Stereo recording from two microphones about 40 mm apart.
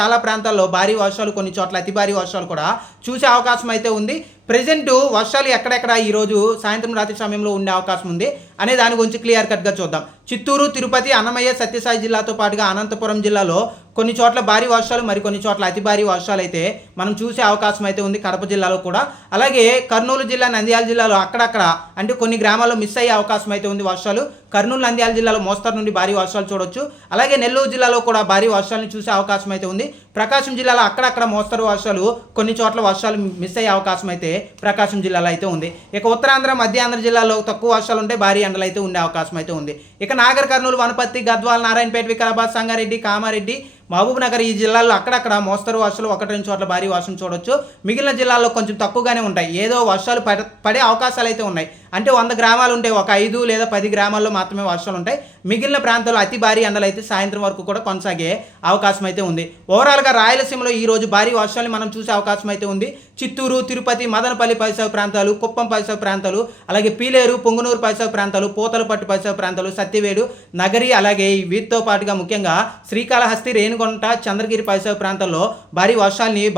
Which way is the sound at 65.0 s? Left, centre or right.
Left.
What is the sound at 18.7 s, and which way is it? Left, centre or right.
Speech, left.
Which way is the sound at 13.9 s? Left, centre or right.
Left.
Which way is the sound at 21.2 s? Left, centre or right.
Centre.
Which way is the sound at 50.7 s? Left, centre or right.
Left.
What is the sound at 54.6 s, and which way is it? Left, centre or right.
Speech, left.